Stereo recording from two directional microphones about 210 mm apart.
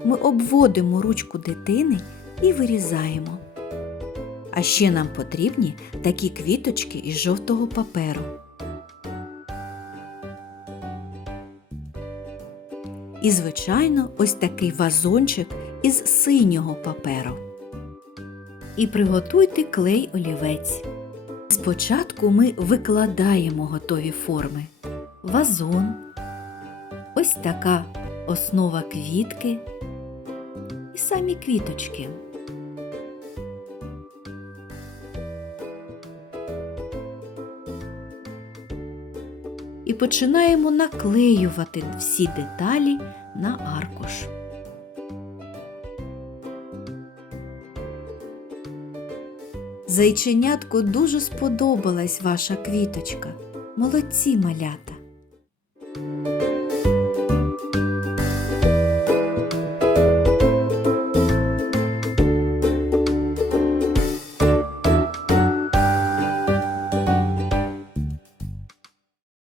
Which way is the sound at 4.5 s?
45° left (ahead or behind).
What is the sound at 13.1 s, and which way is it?
Speech, 45° left (ahead or behind).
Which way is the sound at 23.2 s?
45° left (ahead or behind).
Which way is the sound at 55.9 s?
Centre (ahead or behind).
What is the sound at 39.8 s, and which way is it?
Speech, 40° left (ahead or behind).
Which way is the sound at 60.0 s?
Centre (ahead or behind).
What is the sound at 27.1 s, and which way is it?
Speech, 35° left (ahead or behind).